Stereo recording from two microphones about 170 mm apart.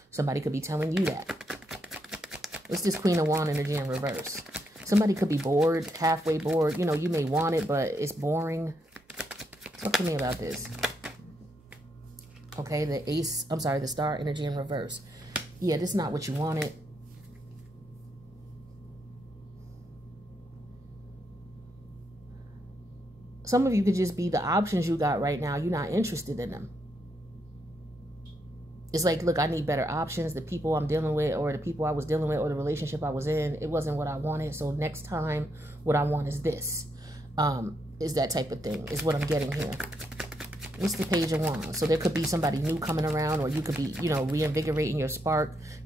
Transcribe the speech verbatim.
Somebody could be telling you that. What's this Queen of Wands energy in reverse? Somebody could be bored, halfway bored. You know, you may want it, but it's boring. Talk to me about this. Okay, the Ace, I'm sorry, the Star energy in reverse. Yeah, this is not what you wanted. Some of you could just be the options you got right now. You're not interested in them. It's like, look, I need better options. The people I'm dealing with, or the people I was dealing with, or the relationship I was in, it wasn't what I wanted. So next time, what I want is this. Um, is that type of thing, is what I'm getting here. It's the Page of Wands. So there could be somebody new coming around, or you could be, you know, reinvigorating your spark.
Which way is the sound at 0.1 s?
15° right (ahead or behind).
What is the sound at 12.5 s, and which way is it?
Speech, 20° right (ahead or behind).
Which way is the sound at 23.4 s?
20° right (ahead or behind).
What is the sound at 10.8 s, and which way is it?
Shuffling cards, 5° right (ahead or behind).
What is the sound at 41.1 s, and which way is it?
Speech, 15° right (ahead or behind).